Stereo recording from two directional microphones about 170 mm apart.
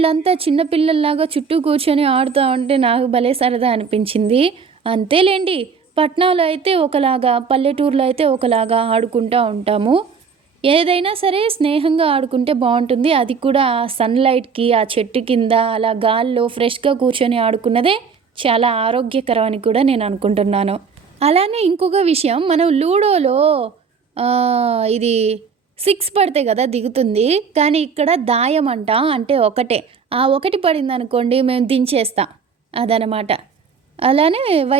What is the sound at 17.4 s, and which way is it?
A woman's voice, 35° right (ahead or behind).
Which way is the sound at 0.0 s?
35° right (ahead or behind).